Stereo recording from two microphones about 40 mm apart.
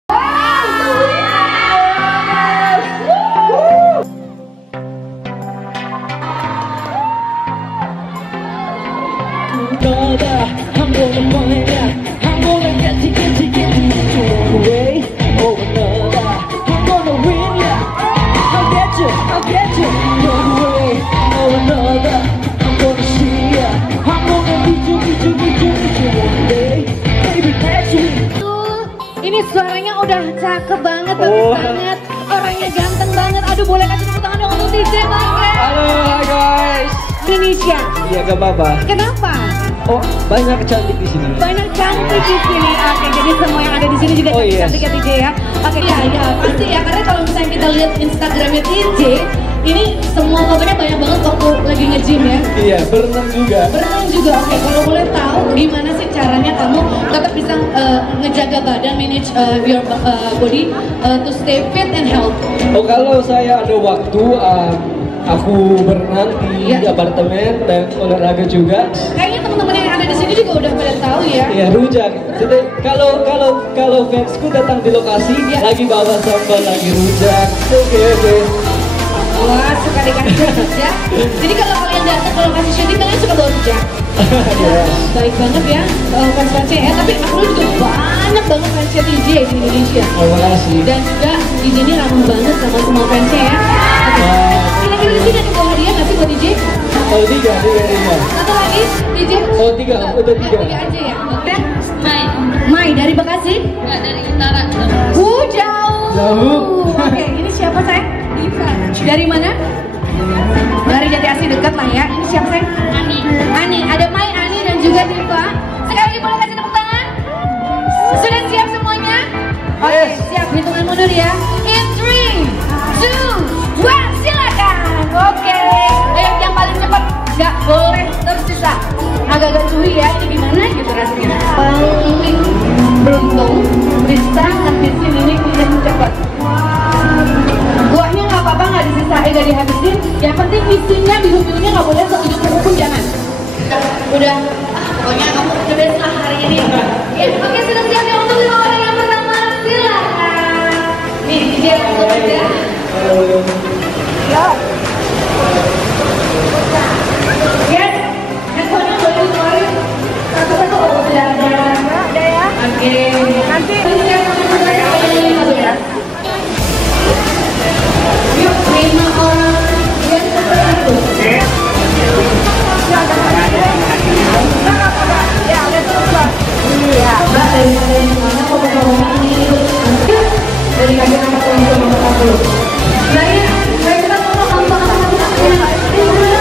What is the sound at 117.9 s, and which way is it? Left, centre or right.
Music, left.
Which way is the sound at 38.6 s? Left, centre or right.
Centre.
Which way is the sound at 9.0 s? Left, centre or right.
Centre.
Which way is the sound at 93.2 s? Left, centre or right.
Centre.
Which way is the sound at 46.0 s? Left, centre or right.
Centre.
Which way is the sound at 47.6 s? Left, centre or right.
Left.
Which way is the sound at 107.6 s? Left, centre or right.
Left.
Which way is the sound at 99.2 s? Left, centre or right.
Left.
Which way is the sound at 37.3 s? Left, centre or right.
Centre.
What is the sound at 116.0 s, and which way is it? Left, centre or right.
Speech, left.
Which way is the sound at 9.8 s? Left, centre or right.
Left.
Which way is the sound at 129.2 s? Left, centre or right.
Left.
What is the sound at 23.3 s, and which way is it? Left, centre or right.
Music, left.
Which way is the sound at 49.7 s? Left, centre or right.
Left.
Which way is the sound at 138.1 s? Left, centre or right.
Centre.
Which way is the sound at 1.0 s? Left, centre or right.
Centre.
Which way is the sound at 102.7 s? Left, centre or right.
Left.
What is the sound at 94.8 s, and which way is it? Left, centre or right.
Music, left.